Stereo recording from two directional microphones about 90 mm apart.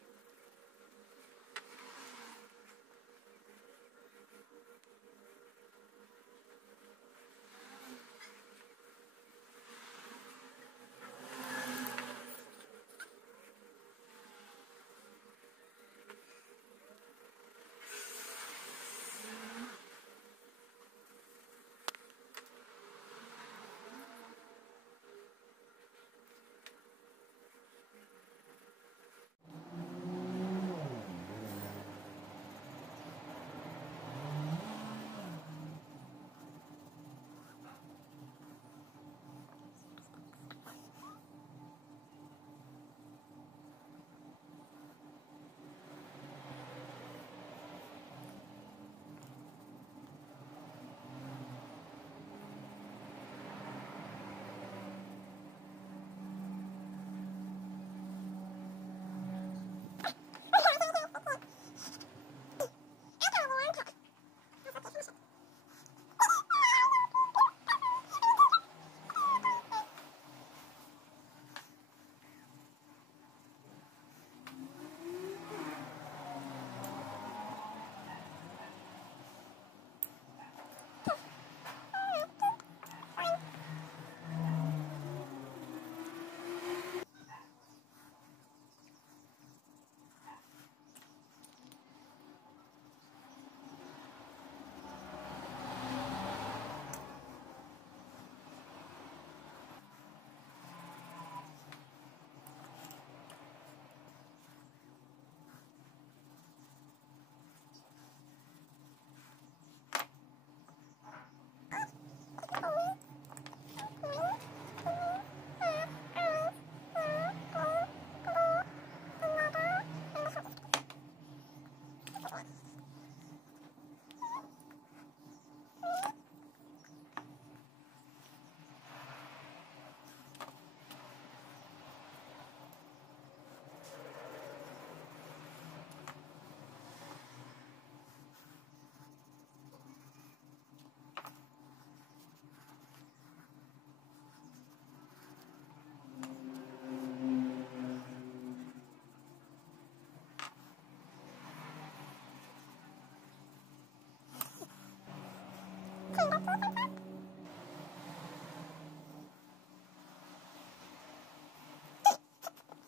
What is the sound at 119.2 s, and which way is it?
Cat, 20° left (ahead or behind).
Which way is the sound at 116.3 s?
25° left (ahead or behind).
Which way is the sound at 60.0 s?
30° left (ahead or behind).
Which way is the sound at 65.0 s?
20° right (ahead or behind).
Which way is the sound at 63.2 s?
40° left (ahead or behind).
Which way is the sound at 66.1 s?
40° left (ahead or behind).